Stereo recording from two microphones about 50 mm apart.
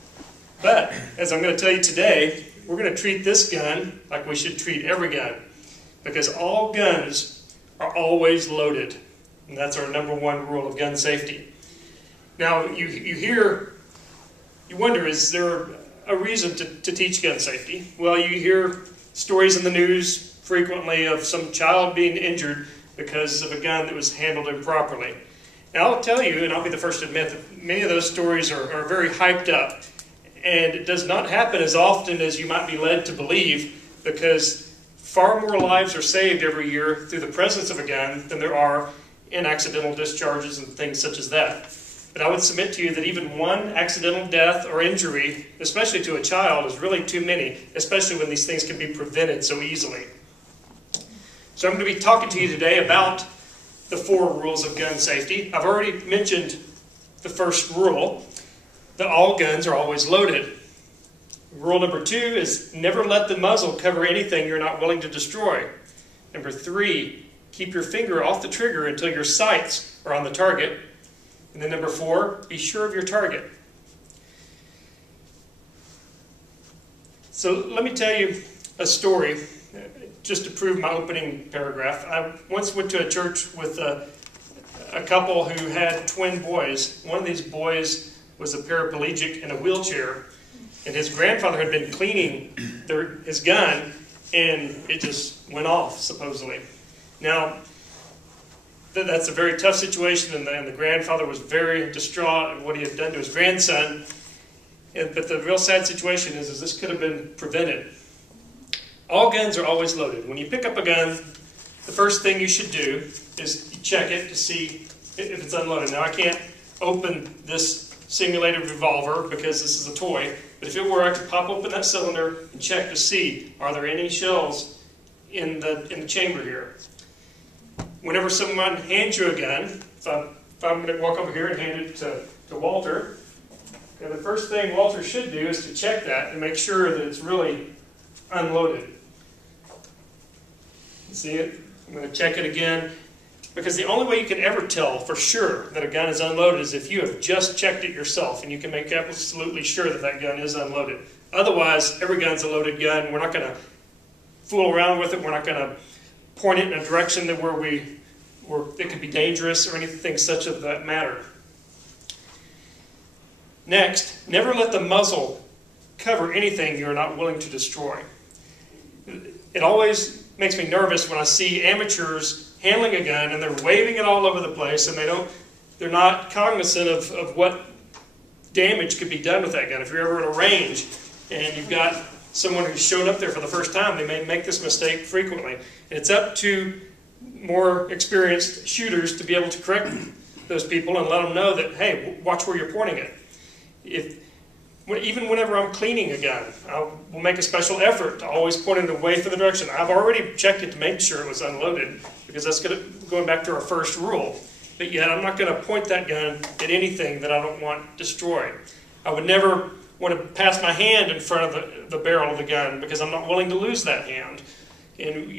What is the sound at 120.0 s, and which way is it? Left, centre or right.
Speech, centre.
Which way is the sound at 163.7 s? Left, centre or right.
Centre.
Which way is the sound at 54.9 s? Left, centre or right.
Centre.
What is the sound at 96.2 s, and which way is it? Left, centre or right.
A man's voice, centre.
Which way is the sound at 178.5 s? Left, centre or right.
Centre.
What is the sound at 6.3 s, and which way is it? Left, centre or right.
A man's voice, centre.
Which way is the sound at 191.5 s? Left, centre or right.
Centre.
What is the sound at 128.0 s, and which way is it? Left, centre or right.
Speech, centre.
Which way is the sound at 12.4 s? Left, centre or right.
Centre.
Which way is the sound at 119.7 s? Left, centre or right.
Centre.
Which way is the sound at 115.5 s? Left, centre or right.
Centre.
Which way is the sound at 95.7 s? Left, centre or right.
Centre.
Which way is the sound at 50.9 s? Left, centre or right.
Left.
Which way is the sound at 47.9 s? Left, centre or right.
Centre.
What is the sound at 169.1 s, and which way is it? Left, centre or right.
A man's voice, centre.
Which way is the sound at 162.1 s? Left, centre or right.
Centre.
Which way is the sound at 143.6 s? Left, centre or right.
Centre.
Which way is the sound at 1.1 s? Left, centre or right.
Centre.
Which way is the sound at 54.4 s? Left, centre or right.
Centre.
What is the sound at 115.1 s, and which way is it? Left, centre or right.
Speech, centre.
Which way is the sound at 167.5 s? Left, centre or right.
Centre.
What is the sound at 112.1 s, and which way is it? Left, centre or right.
A man's voice, centre.